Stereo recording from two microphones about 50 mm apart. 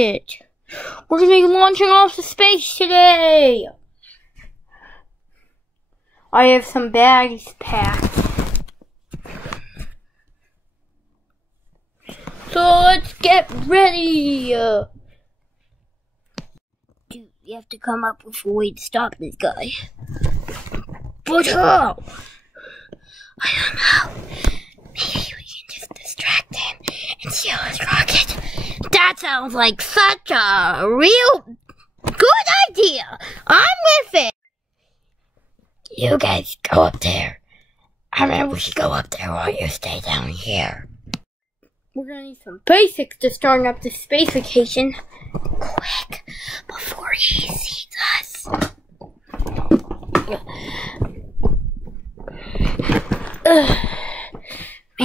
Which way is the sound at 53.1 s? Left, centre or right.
Left.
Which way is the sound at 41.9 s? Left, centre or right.
Left.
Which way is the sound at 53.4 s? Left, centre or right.
Left.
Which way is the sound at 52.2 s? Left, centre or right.
Centre.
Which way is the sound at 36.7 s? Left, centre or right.
Centre.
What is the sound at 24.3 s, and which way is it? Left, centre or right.
Whispering, centre.